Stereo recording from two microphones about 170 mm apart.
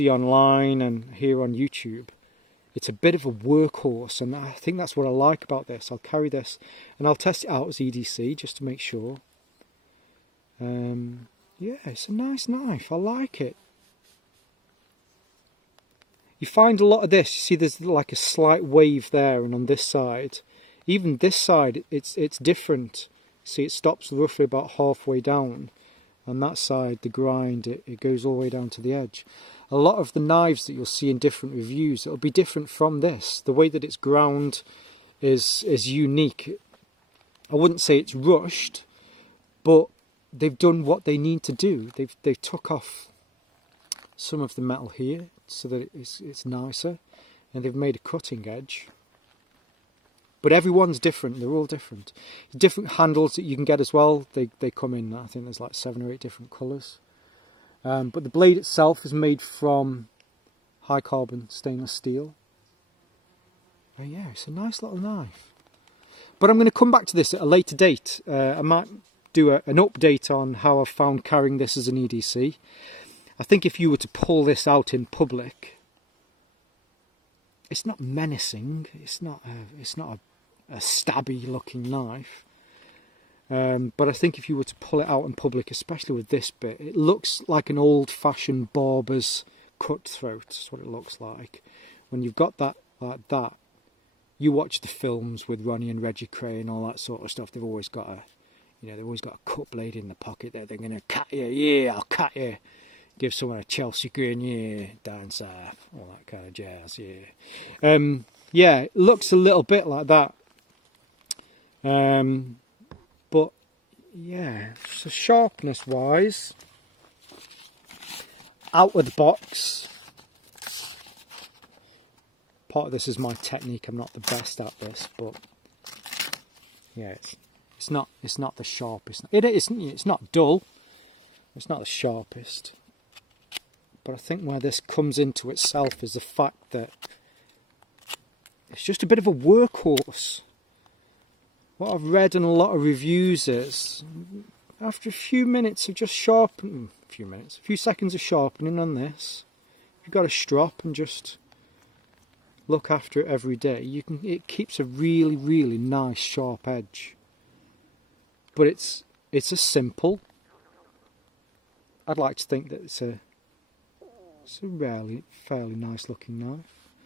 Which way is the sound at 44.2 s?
35° left (ahead or behind).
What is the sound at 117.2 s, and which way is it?
Tearing, 35° left (ahead or behind).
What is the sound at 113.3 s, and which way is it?
Speech, 45° left (ahead or behind).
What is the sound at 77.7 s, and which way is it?
Speech, 45° left (ahead or behind).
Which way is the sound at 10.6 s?
45° left (ahead or behind).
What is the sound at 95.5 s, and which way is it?
Speech, 40° left (ahead or behind).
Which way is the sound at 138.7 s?
45° left (ahead or behind).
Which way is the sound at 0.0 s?
50° left (ahead or behind).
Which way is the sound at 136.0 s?
45° left (ahead or behind).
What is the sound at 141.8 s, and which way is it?
Speech, 50° left (ahead or behind).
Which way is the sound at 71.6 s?
35° left (ahead or behind).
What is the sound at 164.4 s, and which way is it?
Speech, 45° left (ahead or behind).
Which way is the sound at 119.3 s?
40° left (ahead or behind).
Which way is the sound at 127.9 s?
30° left (ahead or behind).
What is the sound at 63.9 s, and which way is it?
Speech, 40° left (ahead or behind).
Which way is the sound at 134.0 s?
40° left (ahead or behind).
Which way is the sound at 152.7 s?
40° left (ahead or behind).